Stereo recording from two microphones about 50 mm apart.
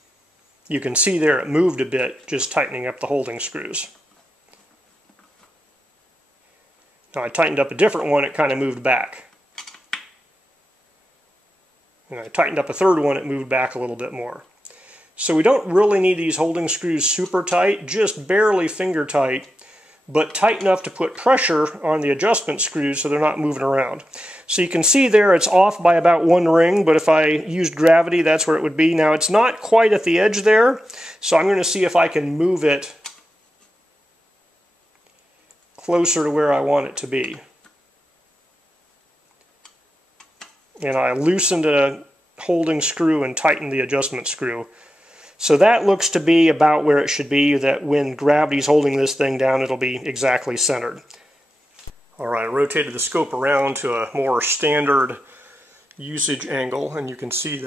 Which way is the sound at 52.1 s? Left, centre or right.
Right.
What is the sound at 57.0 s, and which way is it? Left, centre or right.
Speech, right.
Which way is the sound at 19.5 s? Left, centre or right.
Right.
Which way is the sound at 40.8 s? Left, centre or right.
Right.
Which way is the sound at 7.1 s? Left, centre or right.
Right.